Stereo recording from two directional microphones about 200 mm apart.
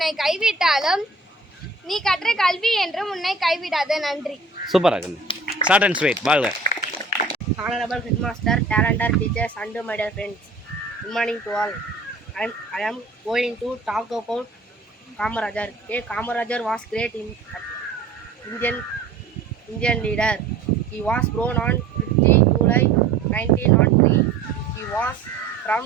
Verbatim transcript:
உன்னை கைவிட்டாலும் நீ கற்ற கல்வி என்றும் உன்னை கைவிடாத. நன்றி. சூப்பராக ஷார்ட் அண்ட் ஸ்வீட். வாழ்க. Honorable Headmaster, talented teachers and my dear friends, good morning to all. I am, I am going to talk about Kamarajar. A Kamarajar was great in Indian Indian leader. He was born on fifteenth July nineteen oh three. He was from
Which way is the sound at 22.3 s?
10° left (ahead or behind).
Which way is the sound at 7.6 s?
Centre (ahead or behind).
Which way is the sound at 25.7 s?
5° left (ahead or behind).